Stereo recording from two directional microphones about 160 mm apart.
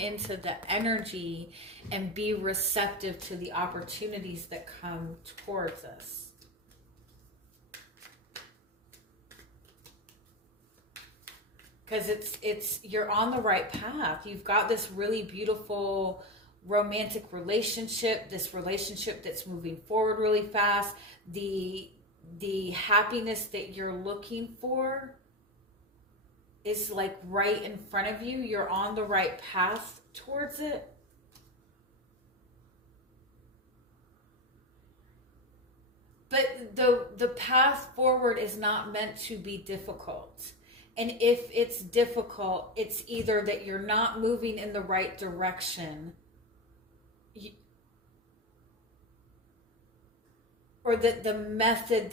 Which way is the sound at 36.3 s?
45° right (ahead or behind).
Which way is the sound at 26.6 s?
35° right (ahead or behind).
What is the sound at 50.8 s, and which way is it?
A woman's voice, 40° right (ahead or behind).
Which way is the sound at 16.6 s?
40° right (ahead or behind).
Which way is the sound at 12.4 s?
40° right (ahead or behind).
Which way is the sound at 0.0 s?
40° right (ahead or behind).